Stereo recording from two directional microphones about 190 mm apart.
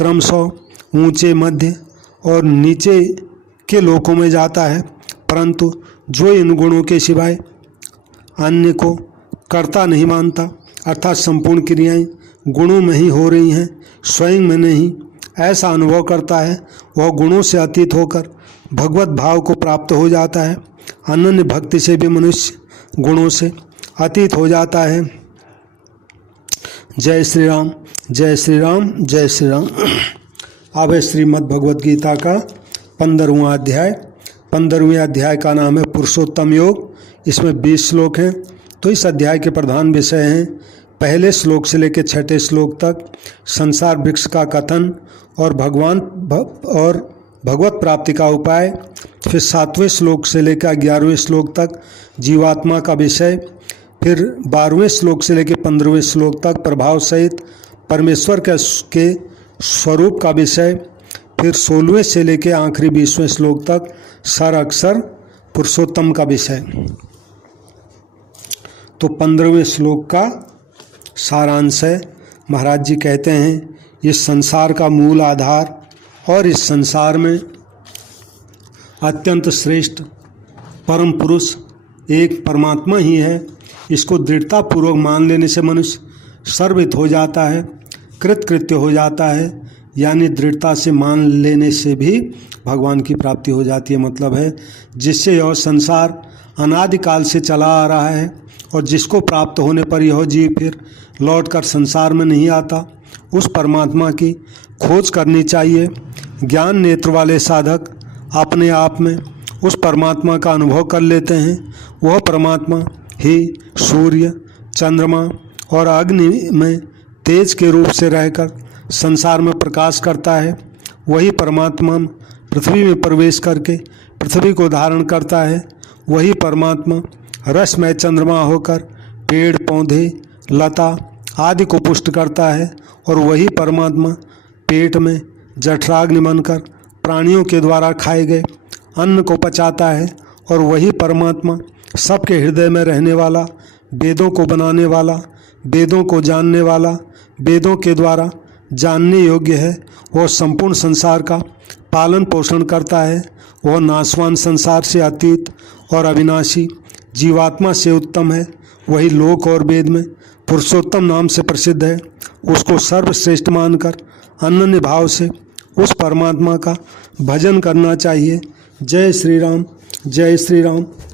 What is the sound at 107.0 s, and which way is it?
Speech, 50° right (ahead or behind).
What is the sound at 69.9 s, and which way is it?
A man's voice, 40° right (ahead or behind).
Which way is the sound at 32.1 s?
40° right (ahead or behind).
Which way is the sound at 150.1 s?
55° right (ahead or behind).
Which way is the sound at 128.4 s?
50° right (ahead or behind).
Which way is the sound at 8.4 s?
55° right (ahead or behind).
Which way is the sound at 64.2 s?
55° right (ahead or behind).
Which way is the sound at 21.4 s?
55° right (ahead or behind).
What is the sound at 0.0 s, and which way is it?
Speech, 55° right (ahead or behind).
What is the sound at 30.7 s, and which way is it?
A man's voice, 40° right (ahead or behind).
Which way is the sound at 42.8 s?
55° right (ahead or behind).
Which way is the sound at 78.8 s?
45° right (ahead or behind).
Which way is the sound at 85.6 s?
50° right (ahead or behind).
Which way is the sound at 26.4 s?
55° right (ahead or behind).